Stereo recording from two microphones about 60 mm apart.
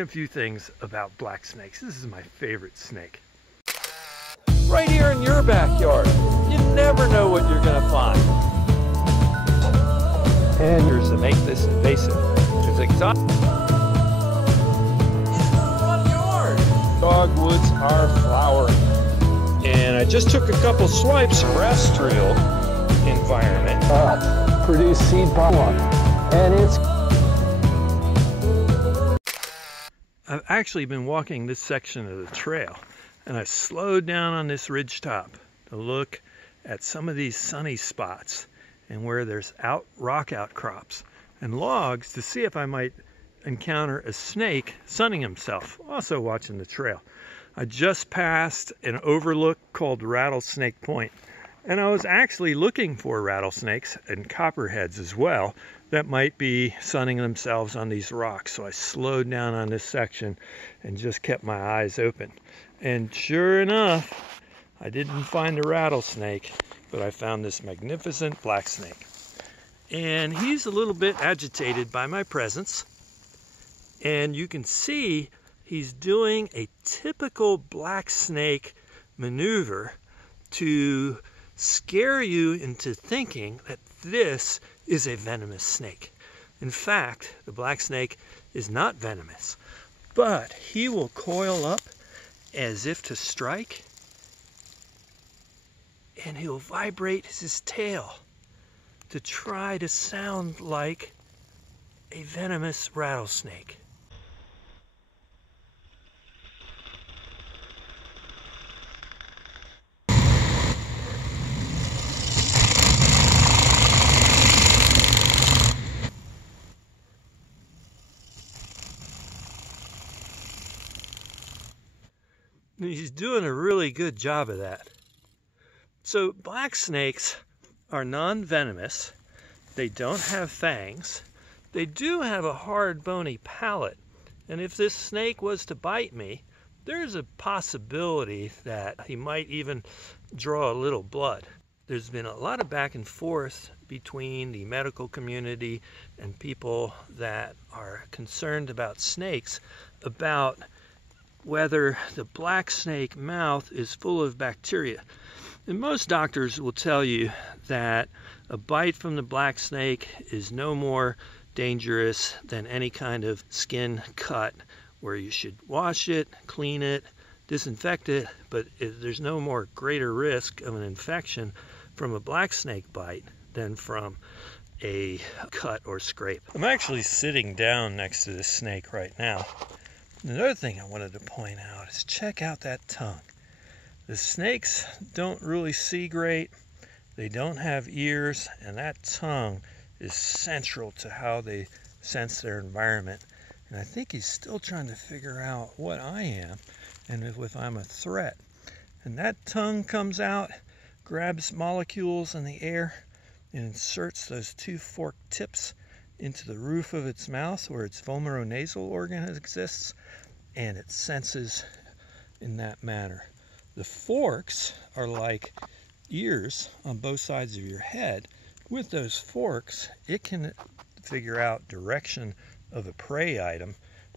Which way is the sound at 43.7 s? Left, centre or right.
Centre.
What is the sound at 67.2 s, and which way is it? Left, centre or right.
Speech, centre.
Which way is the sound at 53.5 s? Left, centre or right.
Right.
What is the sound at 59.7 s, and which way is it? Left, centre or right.
Speech, centre.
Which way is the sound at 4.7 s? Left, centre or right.
Centre.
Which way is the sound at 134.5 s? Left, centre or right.
Right.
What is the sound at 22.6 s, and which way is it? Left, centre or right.
Music, centre.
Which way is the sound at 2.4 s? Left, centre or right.
Centre.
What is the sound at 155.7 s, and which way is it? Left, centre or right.
Speech, centre.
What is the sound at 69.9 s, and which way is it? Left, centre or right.
Speech, centre.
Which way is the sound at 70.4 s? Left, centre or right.
Centre.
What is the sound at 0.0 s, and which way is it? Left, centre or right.
Speech, centre.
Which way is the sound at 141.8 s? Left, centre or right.
Centre.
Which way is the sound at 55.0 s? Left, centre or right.
Centre.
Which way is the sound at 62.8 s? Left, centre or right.
Centre.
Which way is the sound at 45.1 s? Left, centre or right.
Centre.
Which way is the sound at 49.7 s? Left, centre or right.
Right.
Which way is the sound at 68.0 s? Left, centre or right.
Centre.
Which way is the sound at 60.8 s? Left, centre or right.
Left.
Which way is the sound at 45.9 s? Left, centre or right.
Right.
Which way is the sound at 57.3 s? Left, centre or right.
Centre.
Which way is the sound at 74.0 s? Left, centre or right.
Right.